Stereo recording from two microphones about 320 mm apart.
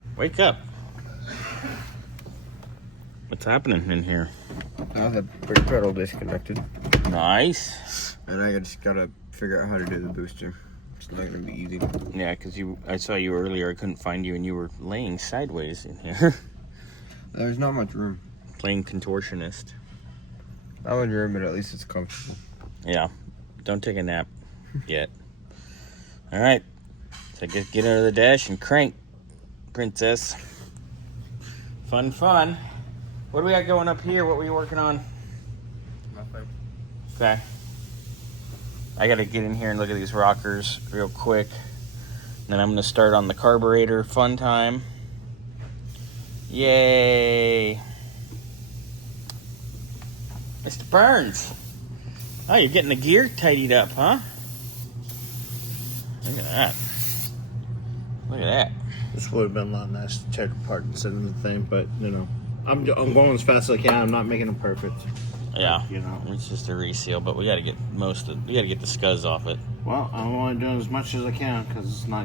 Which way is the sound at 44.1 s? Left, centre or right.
Centre.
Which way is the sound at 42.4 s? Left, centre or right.
Right.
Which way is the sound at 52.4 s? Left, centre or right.
Right.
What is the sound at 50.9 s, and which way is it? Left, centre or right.
Speech, right.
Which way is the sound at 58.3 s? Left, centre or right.
Centre.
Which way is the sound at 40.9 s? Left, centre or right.
Right.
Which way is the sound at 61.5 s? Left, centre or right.
Centre.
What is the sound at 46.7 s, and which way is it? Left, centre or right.
Speech, centre.